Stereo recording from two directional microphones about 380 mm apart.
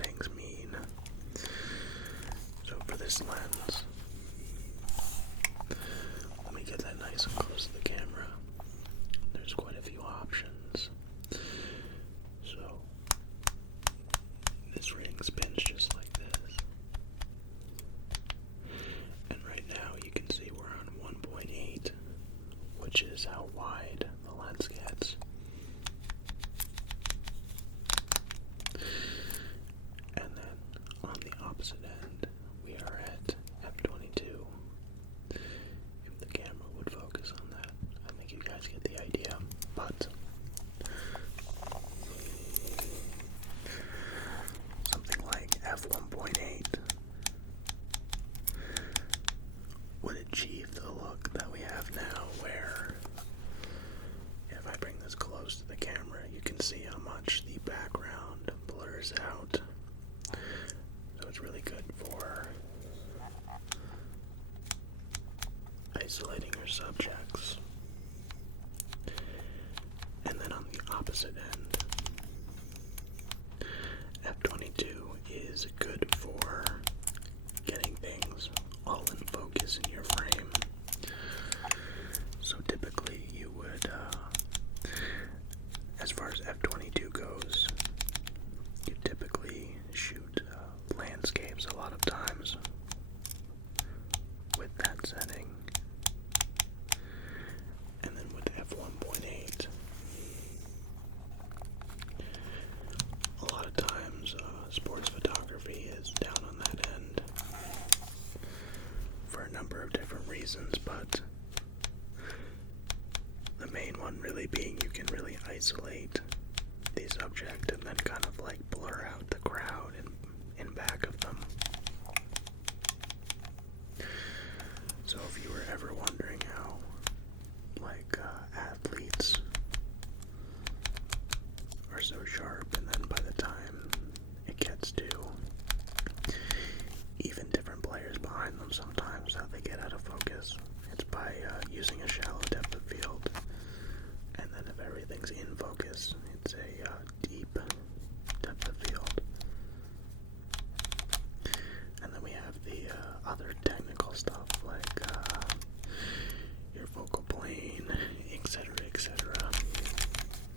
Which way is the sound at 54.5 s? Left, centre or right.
Centre.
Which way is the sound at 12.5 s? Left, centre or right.
Centre.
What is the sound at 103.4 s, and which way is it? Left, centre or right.
Whispering, centre.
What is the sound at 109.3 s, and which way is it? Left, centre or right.
Whispering, centre.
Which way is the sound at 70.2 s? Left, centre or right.
Centre.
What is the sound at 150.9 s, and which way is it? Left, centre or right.
Typing, centre.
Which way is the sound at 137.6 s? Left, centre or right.
Centre.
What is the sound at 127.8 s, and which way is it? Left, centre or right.
Whispering, centre.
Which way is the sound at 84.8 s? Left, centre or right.
Centre.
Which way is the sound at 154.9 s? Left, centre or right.
Centre.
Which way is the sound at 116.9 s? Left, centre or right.
Centre.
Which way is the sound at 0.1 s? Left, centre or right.
Centre.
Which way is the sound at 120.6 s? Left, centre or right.
Centre.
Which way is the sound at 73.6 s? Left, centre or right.
Centre.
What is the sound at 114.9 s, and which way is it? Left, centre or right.
Whispering, centre.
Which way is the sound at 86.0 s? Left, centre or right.
Centre.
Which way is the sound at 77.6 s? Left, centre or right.
Centre.